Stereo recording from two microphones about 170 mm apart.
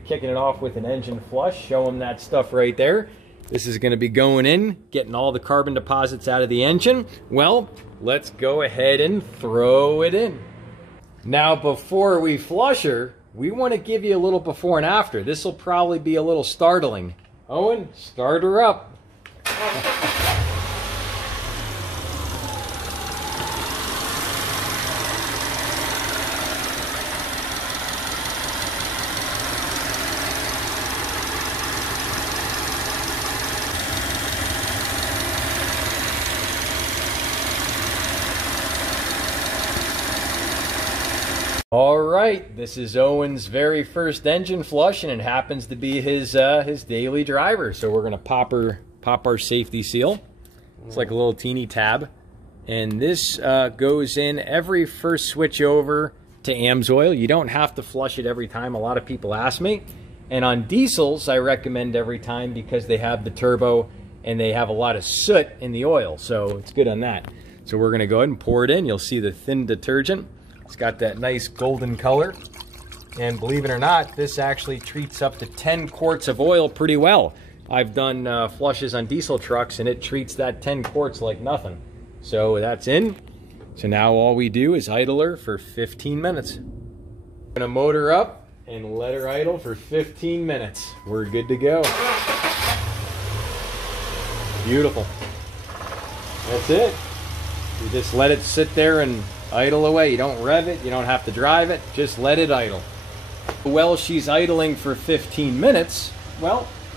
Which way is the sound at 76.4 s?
35° right (ahead or behind).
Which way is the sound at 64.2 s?
10° right (ahead or behind).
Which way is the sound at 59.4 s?
10° right (ahead or behind).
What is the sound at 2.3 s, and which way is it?
Speech, 35° right (ahead or behind).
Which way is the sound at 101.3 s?
15° right (ahead or behind).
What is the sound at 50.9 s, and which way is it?
Speech, 25° right (ahead or behind).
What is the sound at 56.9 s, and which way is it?
Speech, 65° right (ahead or behind).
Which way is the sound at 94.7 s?
10° right (ahead or behind).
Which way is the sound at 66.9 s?
45° right (ahead or behind).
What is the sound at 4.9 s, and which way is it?
Speech, 35° right (ahead or behind).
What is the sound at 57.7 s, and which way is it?
Speech, 20° right (ahead or behind).